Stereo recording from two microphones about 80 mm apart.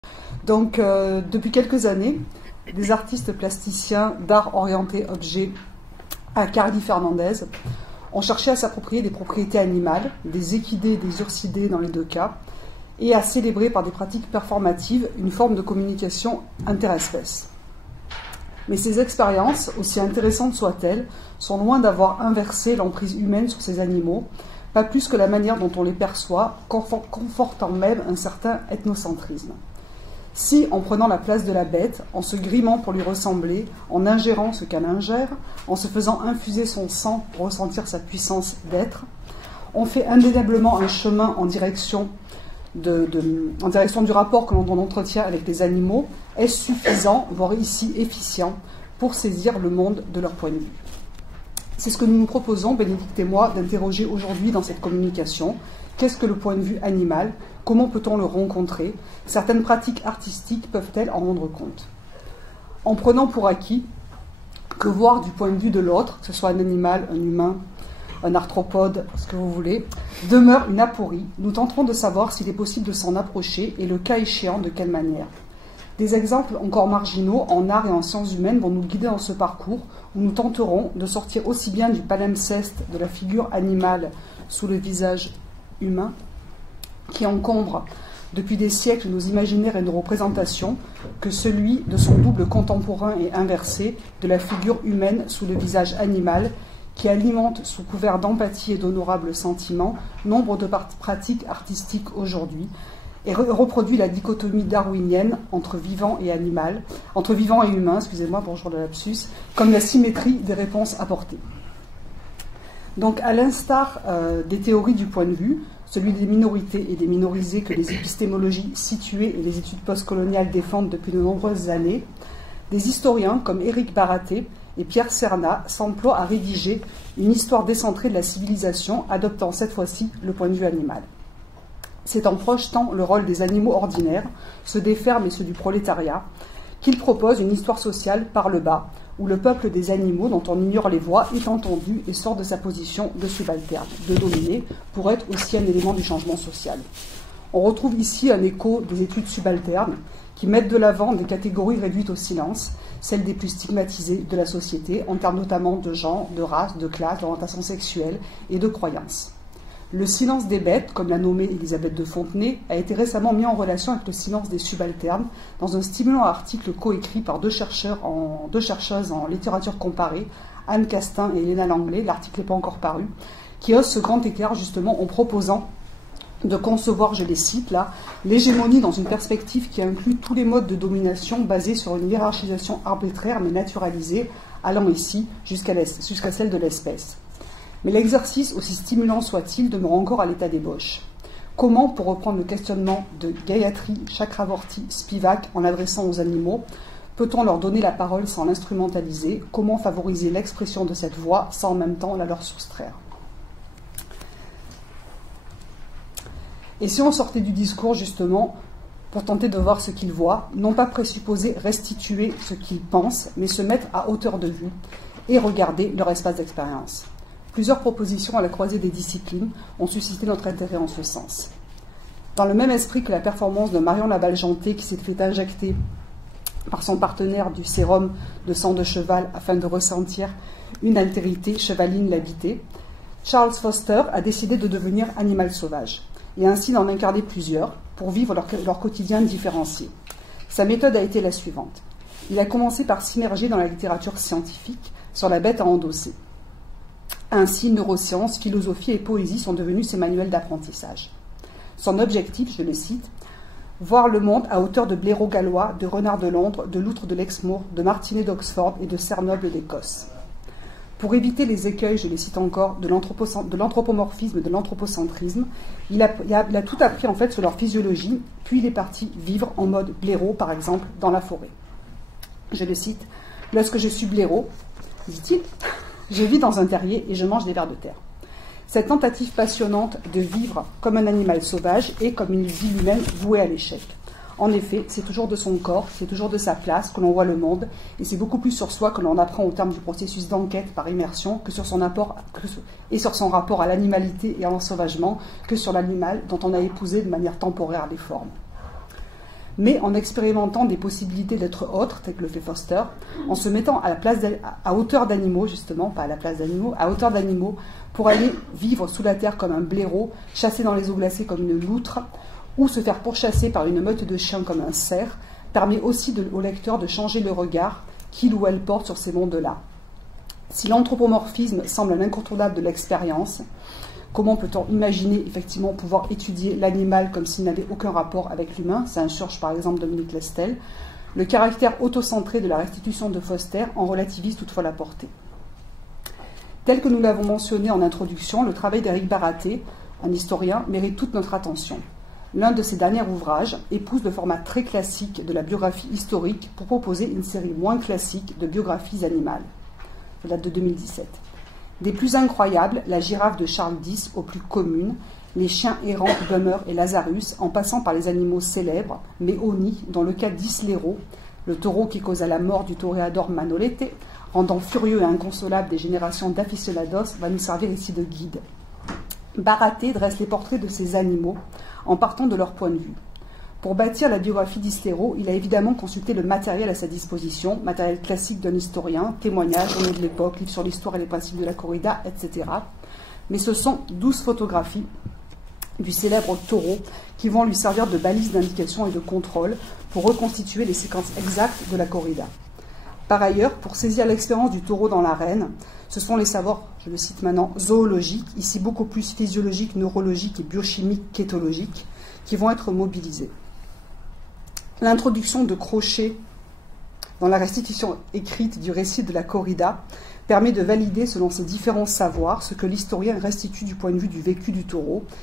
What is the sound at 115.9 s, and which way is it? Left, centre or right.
A woman's voice, left.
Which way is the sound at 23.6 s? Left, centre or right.
Left.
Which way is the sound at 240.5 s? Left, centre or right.
Left.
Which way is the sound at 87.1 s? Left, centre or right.
Left.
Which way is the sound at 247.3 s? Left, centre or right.
Left.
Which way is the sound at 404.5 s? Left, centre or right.
Left.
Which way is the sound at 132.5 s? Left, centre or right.
Left.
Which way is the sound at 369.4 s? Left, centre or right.
Left.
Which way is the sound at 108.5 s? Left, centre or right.
Left.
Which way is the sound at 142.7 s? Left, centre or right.
Left.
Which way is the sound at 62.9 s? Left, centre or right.
Left.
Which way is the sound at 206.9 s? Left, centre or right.
Left.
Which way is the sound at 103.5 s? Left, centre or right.
Left.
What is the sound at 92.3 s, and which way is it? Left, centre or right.
Speech, left.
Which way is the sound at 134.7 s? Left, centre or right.
Left.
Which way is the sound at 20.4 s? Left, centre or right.
Left.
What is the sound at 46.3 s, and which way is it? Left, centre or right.
A woman's voice, left.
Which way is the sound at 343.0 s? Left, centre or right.
Left.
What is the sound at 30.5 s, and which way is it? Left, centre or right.
Speech, left.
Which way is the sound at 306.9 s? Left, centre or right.
Left.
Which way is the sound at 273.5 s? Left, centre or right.
Left.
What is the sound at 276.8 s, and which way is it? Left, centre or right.
Speech, left.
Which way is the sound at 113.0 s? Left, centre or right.
Left.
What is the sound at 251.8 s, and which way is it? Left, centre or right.
A woman's voice, left.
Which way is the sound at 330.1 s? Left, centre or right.
Left.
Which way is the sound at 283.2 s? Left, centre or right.
Left.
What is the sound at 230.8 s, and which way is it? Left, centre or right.
A woman's voice, left.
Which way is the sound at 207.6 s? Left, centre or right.
Left.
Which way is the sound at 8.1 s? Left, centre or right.
Left.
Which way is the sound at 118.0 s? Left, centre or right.
Left.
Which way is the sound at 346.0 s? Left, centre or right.
Left.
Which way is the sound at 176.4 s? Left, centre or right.
Left.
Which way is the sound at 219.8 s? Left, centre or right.
Left.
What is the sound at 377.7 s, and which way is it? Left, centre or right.
A woman's voice, left.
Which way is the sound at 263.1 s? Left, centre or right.
Left.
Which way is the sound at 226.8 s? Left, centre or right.
Left.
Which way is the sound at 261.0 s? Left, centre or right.
Left.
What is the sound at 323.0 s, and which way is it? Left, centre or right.
A woman's voice, left.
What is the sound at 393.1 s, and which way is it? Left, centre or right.
A woman's voice, left.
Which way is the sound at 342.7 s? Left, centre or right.
Left.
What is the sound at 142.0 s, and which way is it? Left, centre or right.
Speech, left.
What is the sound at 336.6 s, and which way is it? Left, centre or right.
A woman's voice, left.